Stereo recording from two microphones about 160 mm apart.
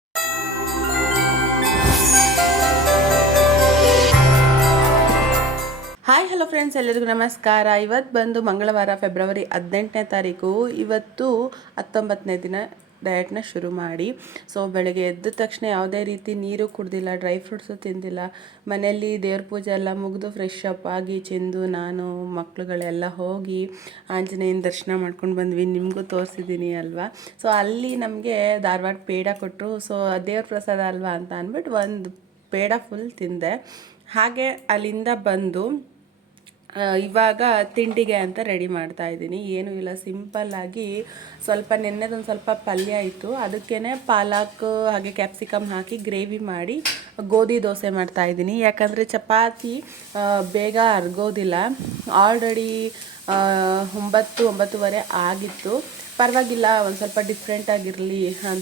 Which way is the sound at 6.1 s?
40° right (ahead or behind).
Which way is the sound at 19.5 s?
35° right (ahead or behind).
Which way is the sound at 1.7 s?
Centre (ahead or behind).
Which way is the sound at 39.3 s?
30° right (ahead or behind).